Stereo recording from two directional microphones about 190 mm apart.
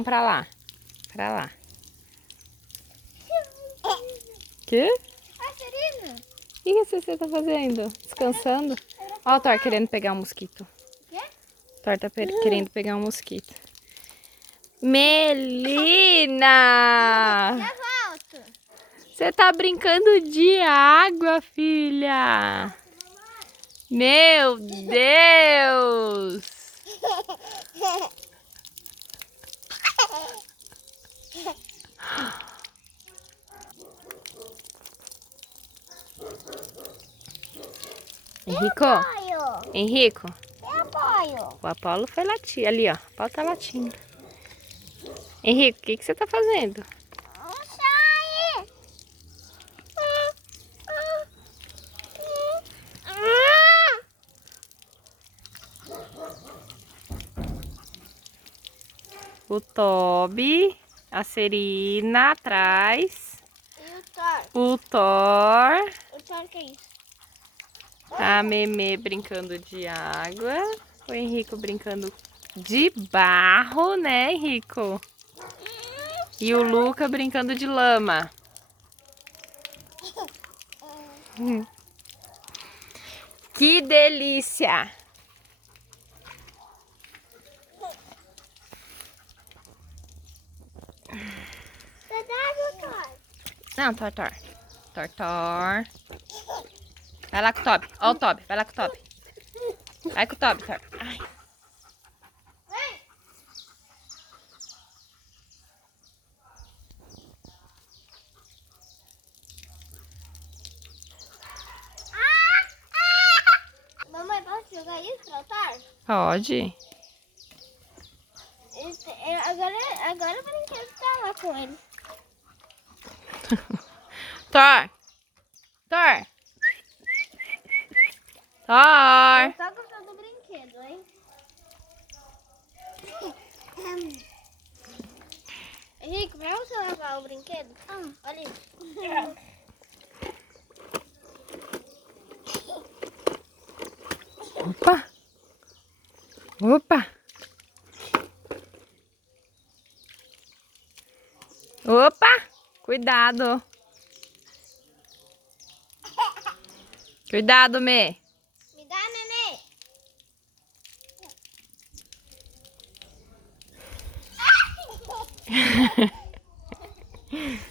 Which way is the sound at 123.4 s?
5° left (ahead or behind).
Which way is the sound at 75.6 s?
25° left (ahead or behind).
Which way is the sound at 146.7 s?
10° left (ahead or behind).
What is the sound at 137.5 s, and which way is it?
A child's voice, 10° left (ahead or behind).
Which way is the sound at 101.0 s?
5° left (ahead or behind).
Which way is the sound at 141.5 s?
15° right (ahead or behind).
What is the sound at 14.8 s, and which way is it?
Speech, 5° left (ahead or behind).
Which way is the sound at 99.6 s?
40° right (ahead or behind).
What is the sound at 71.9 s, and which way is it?
Speech, 15° right (ahead or behind).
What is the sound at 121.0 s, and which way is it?
A child's voice, 10° left (ahead or behind).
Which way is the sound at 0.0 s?
20° left (ahead or behind).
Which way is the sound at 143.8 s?
15° right (ahead or behind).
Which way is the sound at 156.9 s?
5° left (ahead or behind).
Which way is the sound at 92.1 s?
20° left (ahead or behind).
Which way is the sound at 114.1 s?
10° left (ahead or behind).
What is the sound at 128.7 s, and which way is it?
Speech, 5° right (ahead or behind).